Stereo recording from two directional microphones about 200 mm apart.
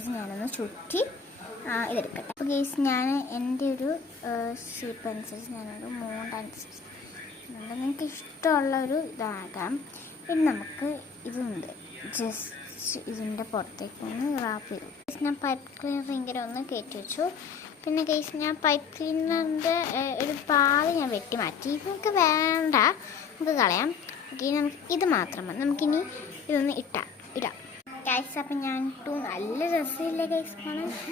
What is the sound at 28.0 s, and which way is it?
Child singing, 10° left (ahead or behind).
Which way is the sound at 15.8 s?
15° left (ahead or behind).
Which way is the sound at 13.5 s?
20° left (ahead or behind).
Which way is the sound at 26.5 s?
15° left (ahead or behind).